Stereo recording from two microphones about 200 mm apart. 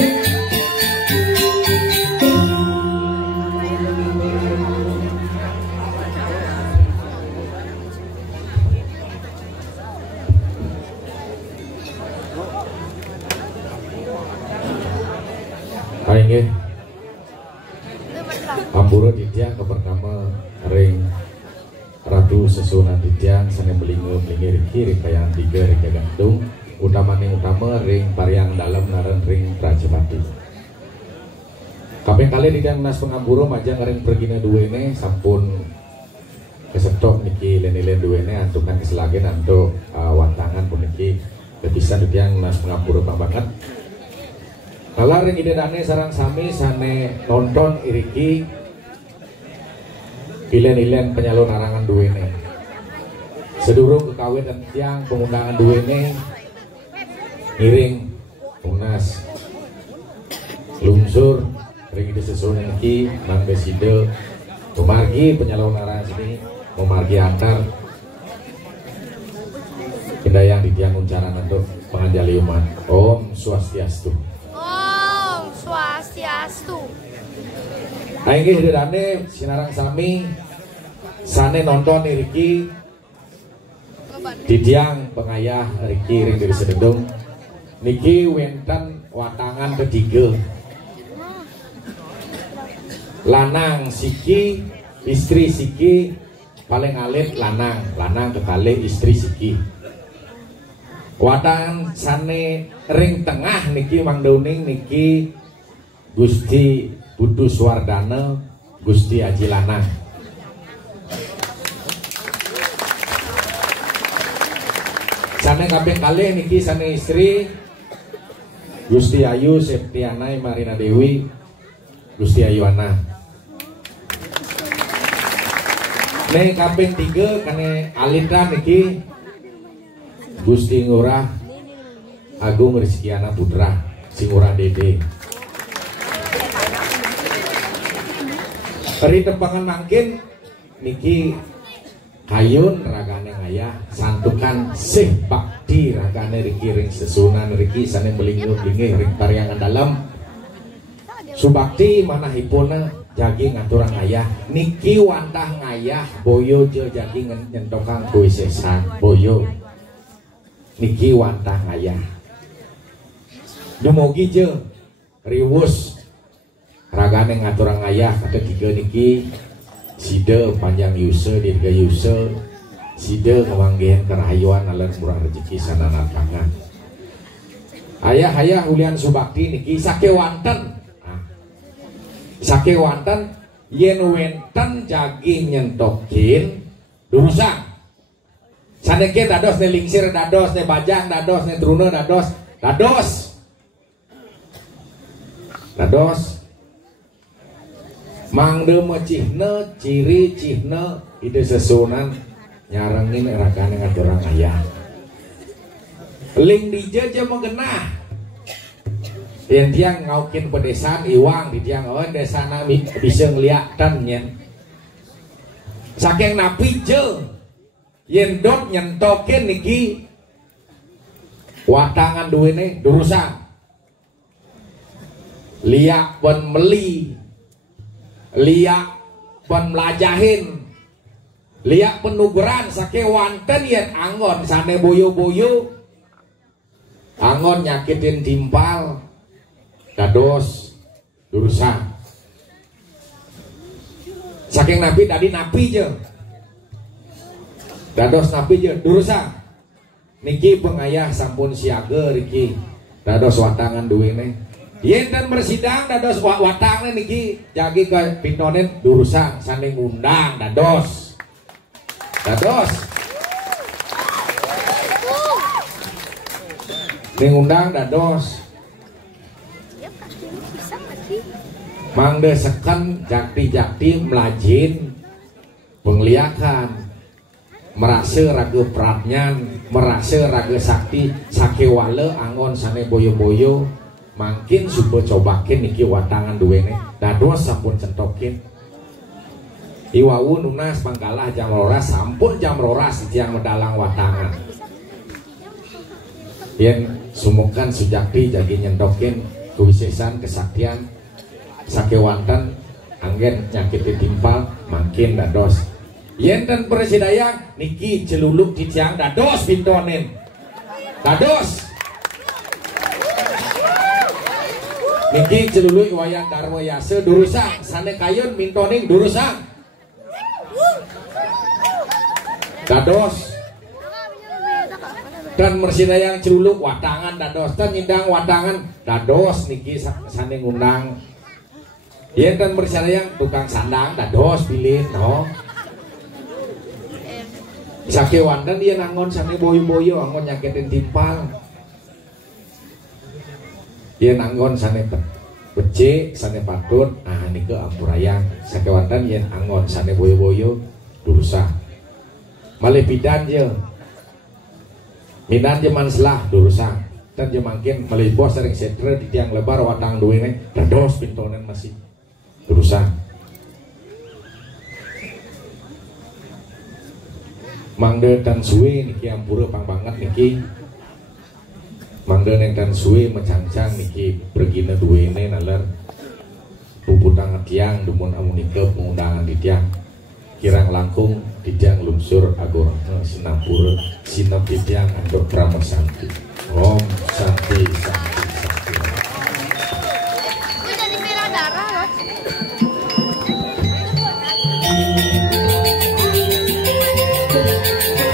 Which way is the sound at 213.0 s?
40° right (ahead or behind).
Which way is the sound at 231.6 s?
40° right (ahead or behind).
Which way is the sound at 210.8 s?
40° right (ahead or behind).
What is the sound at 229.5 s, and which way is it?
Speech, 40° right (ahead or behind).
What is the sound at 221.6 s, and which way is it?
Speech, 45° right (ahead or behind).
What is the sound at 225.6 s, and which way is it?
Speech, 40° right (ahead or behind).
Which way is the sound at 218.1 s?
40° right (ahead or behind).